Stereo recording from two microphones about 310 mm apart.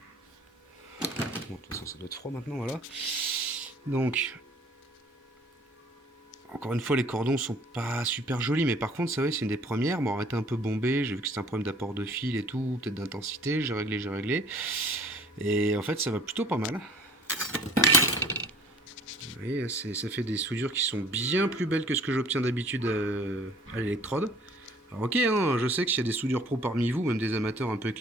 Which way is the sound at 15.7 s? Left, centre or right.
Centre.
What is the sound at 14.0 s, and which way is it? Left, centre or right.
Speech, centre.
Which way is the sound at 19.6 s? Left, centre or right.
Centre.